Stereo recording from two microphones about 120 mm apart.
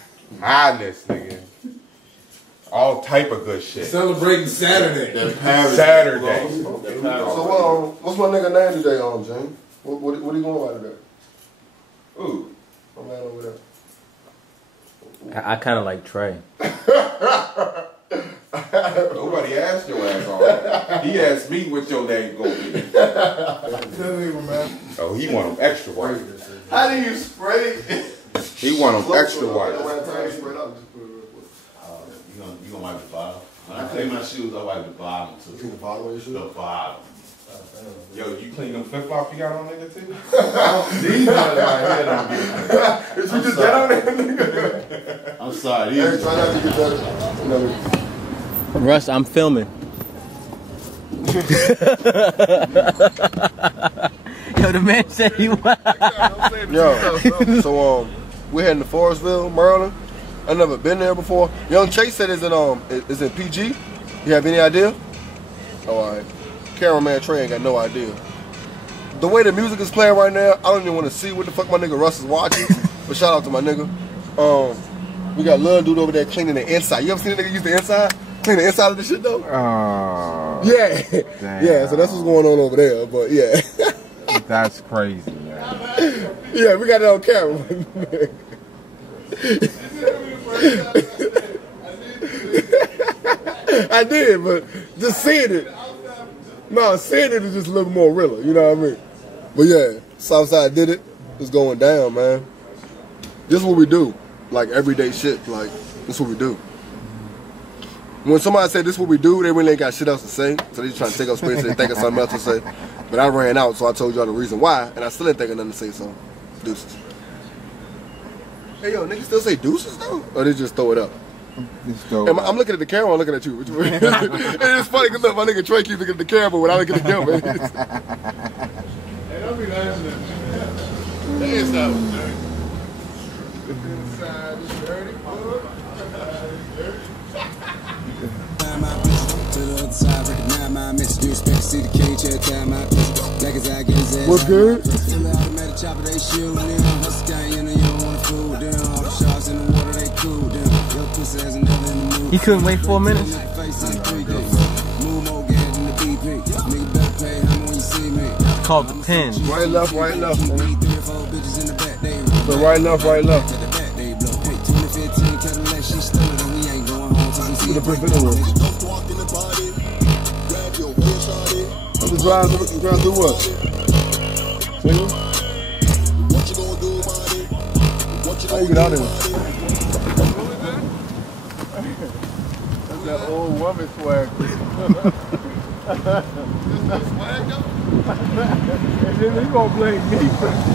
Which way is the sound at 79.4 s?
10° right (ahead or behind).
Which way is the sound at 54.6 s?
15° left (ahead or behind).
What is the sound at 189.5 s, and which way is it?
Speech, 15° left (ahead or behind).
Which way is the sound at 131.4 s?
Centre (ahead or behind).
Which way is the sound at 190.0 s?
25° left (ahead or behind).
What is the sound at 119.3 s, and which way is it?
A man's voice, centre (ahead or behind).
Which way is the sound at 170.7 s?
40° left (ahead or behind).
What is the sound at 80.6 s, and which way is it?
Speech, 25° left (ahead or behind).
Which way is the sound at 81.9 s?
35° left (ahead or behind).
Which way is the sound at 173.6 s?
35° left (ahead or behind).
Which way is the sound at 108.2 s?
Centre (ahead or behind).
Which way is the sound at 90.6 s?
20° left (ahead or behind).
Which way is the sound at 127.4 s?
30° right (ahead or behind).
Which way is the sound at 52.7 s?
20° left (ahead or behind).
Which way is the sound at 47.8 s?
Centre (ahead or behind).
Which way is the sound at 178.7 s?
Centre (ahead or behind).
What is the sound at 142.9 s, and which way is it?
A man's voice, centre (ahead or behind).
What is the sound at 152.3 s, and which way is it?
Speech, 20° left (ahead or behind).